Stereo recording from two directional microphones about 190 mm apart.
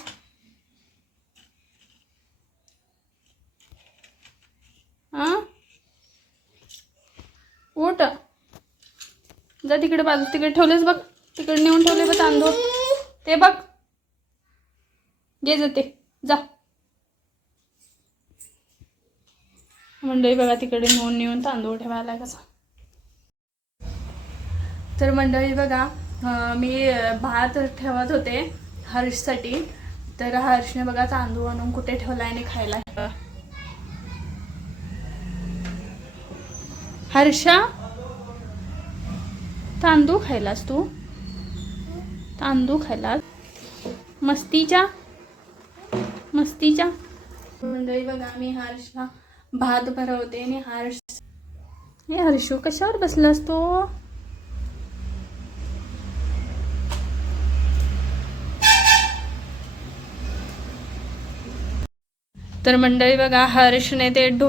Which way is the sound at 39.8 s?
5° left (ahead or behind).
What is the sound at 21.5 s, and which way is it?
Female singing, centre (ahead or behind).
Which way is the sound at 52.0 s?
15° left (ahead or behind).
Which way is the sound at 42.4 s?
5° left (ahead or behind).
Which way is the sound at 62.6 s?
Centre (ahead or behind).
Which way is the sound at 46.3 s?
10° left (ahead or behind).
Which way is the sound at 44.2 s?
10° left (ahead or behind).